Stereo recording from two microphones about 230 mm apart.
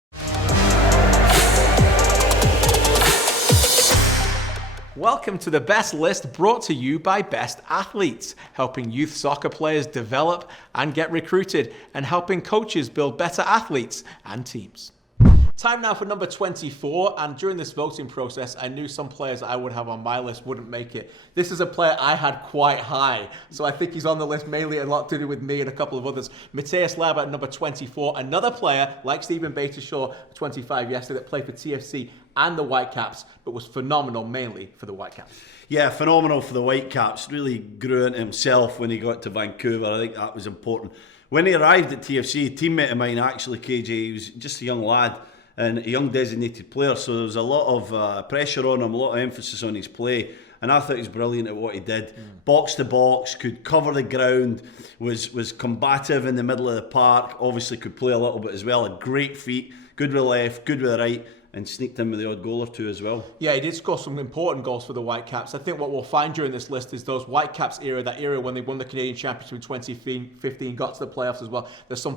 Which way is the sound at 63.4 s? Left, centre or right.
Centre.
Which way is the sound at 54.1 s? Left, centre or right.
Left.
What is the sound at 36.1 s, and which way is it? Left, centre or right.
Speech, left.